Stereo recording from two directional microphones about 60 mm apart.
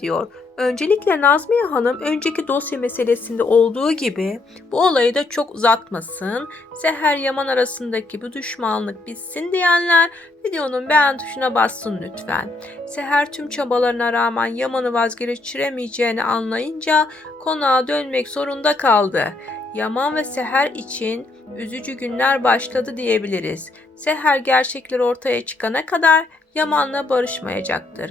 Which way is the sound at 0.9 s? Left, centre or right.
Left.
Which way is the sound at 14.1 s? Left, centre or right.
Left.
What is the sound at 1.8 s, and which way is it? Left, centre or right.
Speech, centre.